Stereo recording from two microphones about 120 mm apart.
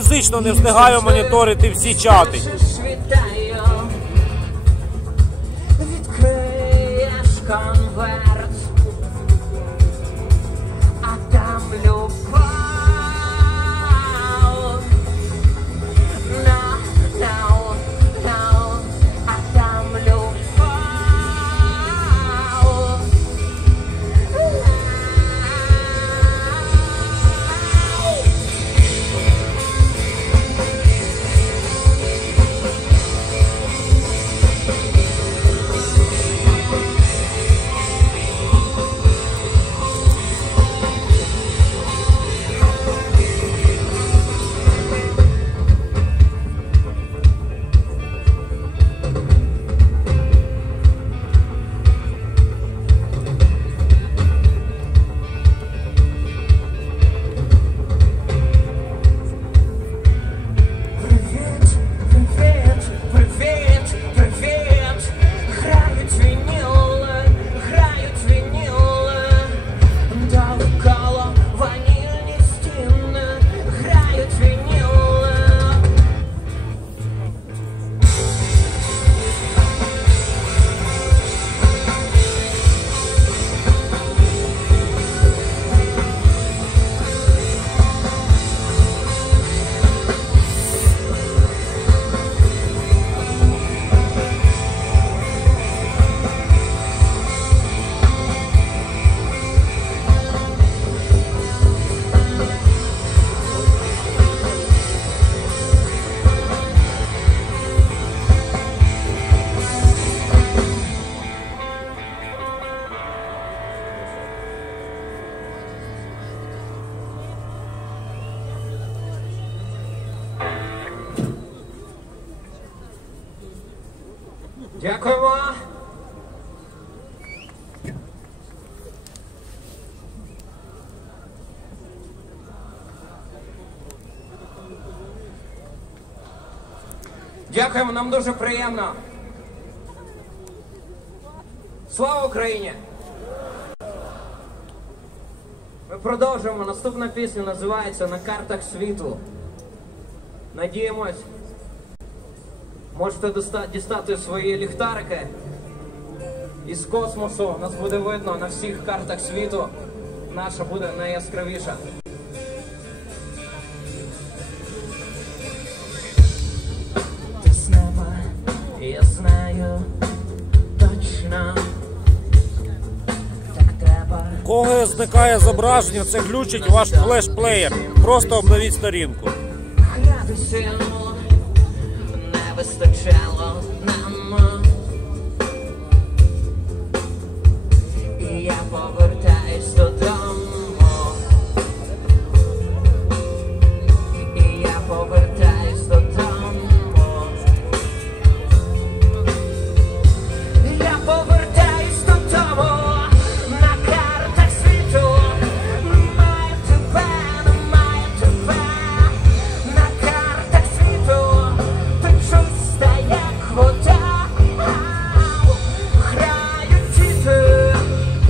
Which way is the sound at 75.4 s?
40° right (ahead or behind).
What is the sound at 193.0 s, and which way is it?
Music, 45° right (ahead or behind).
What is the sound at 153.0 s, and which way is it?
A man's voice, 40° right (ahead or behind).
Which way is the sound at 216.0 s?
40° right (ahead or behind).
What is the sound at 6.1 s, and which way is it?
Music, 40° right (ahead or behind).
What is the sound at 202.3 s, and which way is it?
Music, 45° right (ahead or behind).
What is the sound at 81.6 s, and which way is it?
Music, 40° right (ahead or behind).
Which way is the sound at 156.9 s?
40° right (ahead or behind).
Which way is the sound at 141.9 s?
40° right (ahead or behind).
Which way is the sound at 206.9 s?
35° right (ahead or behind).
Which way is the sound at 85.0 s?
45° right (ahead or behind).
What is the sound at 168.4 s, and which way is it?
Music, 40° right (ahead or behind).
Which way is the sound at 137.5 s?
40° right (ahead or behind).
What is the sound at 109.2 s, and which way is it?
Music, 35° right (ahead or behind).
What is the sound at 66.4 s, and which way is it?
Music, 40° right (ahead or behind).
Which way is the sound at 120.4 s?
40° right (ahead or behind).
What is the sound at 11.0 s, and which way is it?
Music, 35° right (ahead or behind).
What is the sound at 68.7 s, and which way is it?
Music, 40° right (ahead or behind).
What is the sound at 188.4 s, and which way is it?
Music, 45° right (ahead or behind).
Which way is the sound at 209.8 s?
40° right (ahead or behind).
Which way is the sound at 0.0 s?
Centre (ahead or behind).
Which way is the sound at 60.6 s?
40° right (ahead or behind).